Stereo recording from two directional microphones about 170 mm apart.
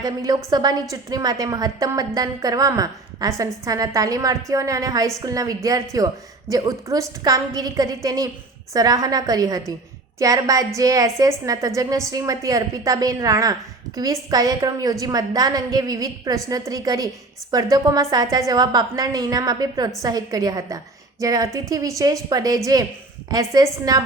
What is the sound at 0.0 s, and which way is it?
A woman's voice, 20° right (ahead or behind).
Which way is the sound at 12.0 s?
20° right (ahead or behind).